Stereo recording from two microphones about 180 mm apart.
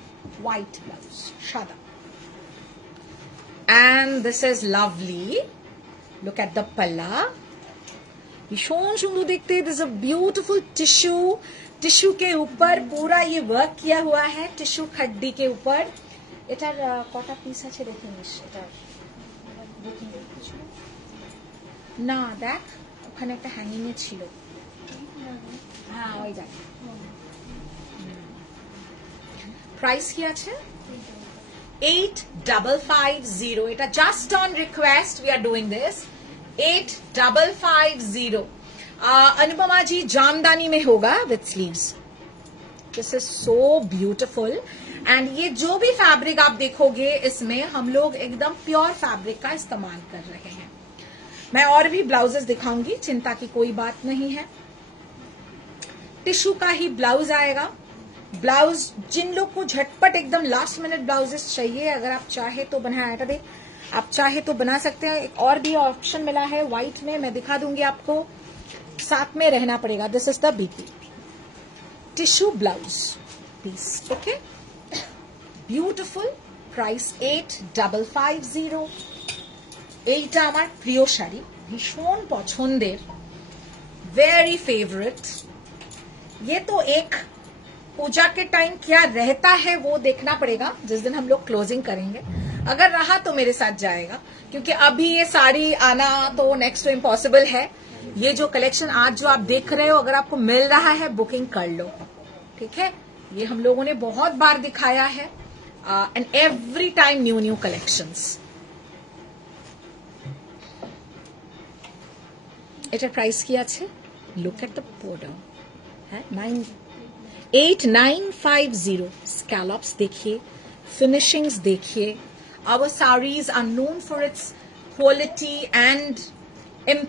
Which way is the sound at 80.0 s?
20° right (ahead or behind).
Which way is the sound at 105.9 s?
20° right (ahead or behind).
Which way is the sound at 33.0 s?
15° right (ahead or behind).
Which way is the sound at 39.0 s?
15° right (ahead or behind).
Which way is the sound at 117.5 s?
30° right (ahead or behind).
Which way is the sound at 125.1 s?
15° right (ahead or behind).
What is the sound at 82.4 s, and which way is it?
A woman's voice, 20° right (ahead or behind).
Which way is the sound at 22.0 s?
15° right (ahead or behind).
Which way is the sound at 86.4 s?
15° right (ahead or behind).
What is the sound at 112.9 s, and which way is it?
A woman's voice, 25° right (ahead or behind).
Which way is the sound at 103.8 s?
15° right (ahead or behind).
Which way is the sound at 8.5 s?
25° right (ahead or behind).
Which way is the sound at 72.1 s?
20° right (ahead or behind).